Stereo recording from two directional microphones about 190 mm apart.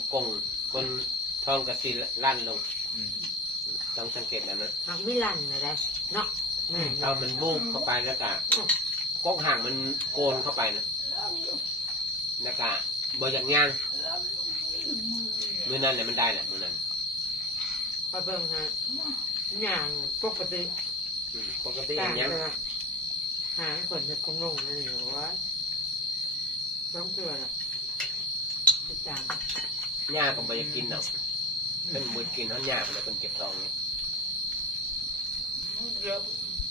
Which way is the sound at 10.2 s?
15° right (ahead or behind).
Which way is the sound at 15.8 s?
15° right (ahead or behind).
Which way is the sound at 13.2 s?
15° right (ahead or behind).